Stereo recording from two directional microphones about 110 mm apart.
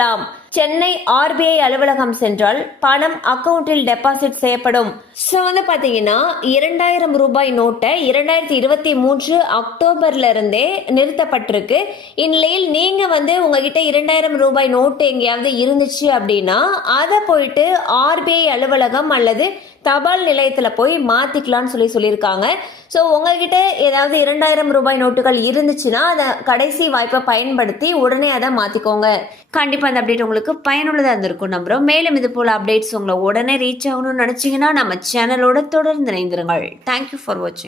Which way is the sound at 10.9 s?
45° left (ahead or behind).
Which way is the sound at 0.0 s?
15° left (ahead or behind).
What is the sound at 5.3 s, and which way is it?
A woman's voice, 75° left (ahead or behind).